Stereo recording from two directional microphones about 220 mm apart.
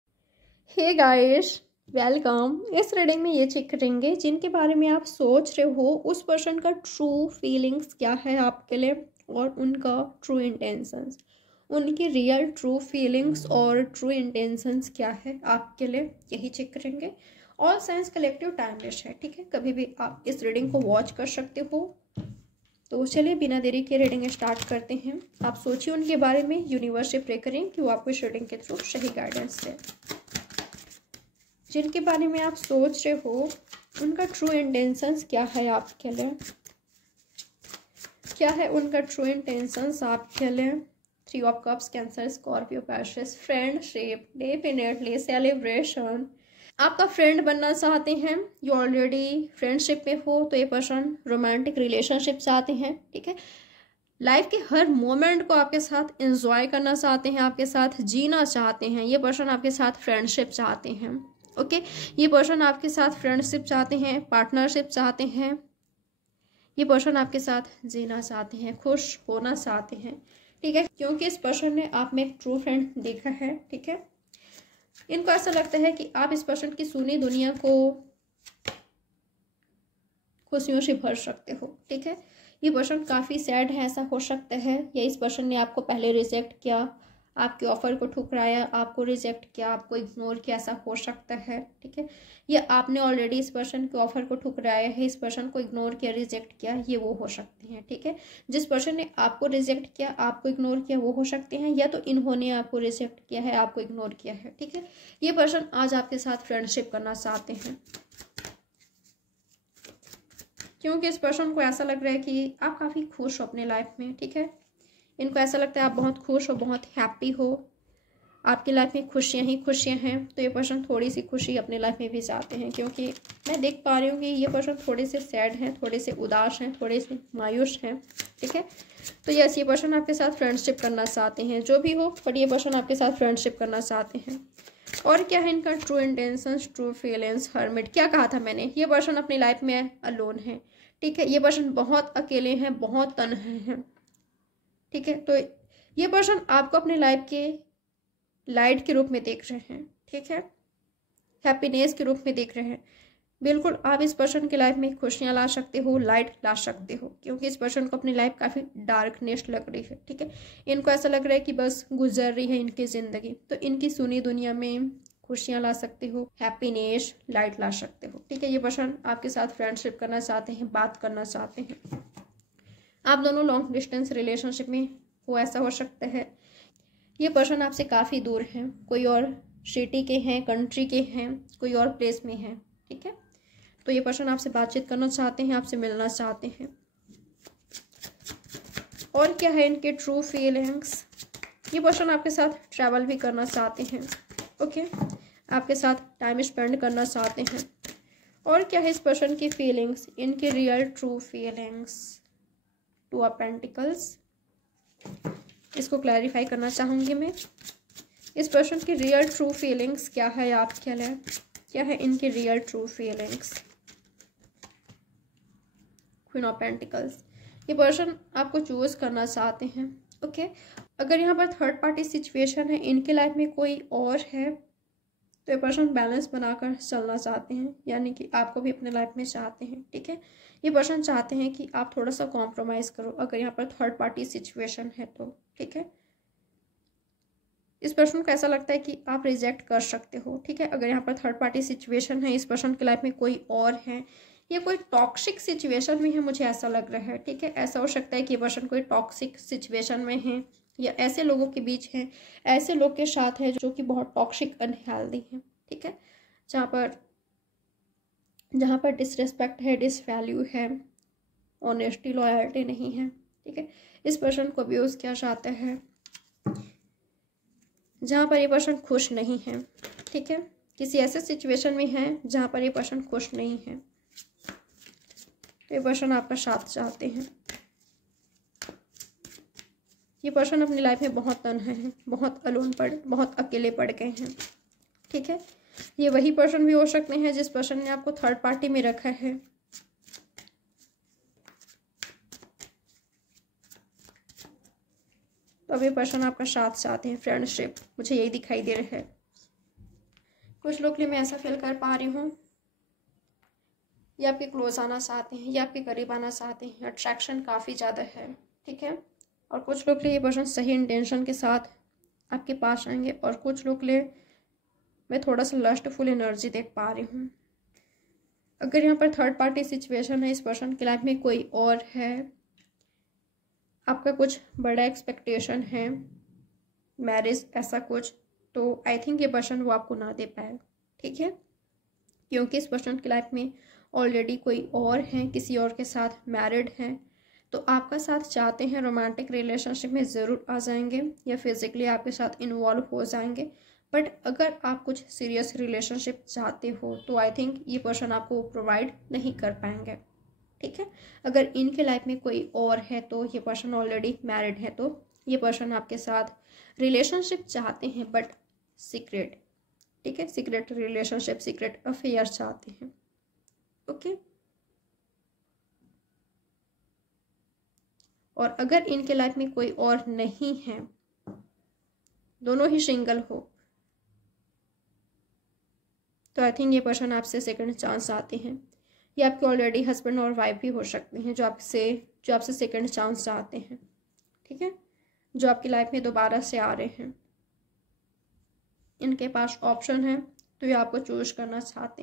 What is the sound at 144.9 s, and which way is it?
A woman's voice, 40° right (ahead or behind).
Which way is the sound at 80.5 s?
35° right (ahead or behind).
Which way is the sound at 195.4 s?
45° right (ahead or behind).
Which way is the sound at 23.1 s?
35° right (ahead or behind).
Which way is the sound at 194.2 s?
45° right (ahead or behind).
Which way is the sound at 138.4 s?
50° right (ahead or behind).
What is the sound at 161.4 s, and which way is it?
A woman's voice, 45° right (ahead or behind).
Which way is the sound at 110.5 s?
50° right (ahead or behind).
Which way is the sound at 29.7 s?
55° right (ahead or behind).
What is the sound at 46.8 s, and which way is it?
A woman's voice, 45° right (ahead or behind).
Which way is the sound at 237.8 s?
45° right (ahead or behind).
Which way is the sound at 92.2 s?
40° right (ahead or behind).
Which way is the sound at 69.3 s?
50° right (ahead or behind).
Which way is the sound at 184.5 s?
45° right (ahead or behind).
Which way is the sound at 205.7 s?
45° right (ahead or behind).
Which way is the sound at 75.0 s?
40° right (ahead or behind).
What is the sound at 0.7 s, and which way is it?
A woman's voice, 15° right (ahead or behind).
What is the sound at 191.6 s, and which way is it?
Speech, 45° right (ahead or behind).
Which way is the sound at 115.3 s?
45° right (ahead or behind).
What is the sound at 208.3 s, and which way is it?
A woman's voice, 45° right (ahead or behind).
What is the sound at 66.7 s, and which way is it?
A woman's voice, 55° right (ahead or behind).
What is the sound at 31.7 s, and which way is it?
Speech, 45° right (ahead or behind).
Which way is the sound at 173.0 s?
45° right (ahead or behind).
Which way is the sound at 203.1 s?
50° right (ahead or behind).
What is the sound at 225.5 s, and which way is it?
A woman's voice, 45° right (ahead or behind).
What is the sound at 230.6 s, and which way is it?
Speech, 50° right (ahead or behind).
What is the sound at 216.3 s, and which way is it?
A woman's voice, 50° right (ahead or behind).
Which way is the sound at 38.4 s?
40° right (ahead or behind).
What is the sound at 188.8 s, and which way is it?
Speech, 50° right (ahead or behind).